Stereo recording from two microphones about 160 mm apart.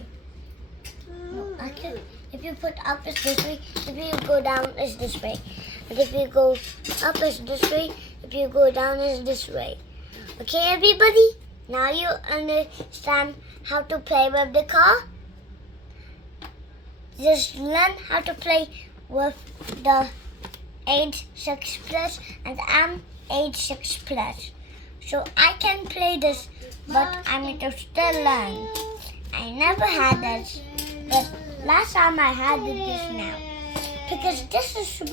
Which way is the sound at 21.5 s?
20° right (ahead or behind).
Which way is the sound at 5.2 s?
15° right (ahead or behind).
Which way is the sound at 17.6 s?
30° right (ahead or behind).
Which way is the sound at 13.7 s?
30° right (ahead or behind).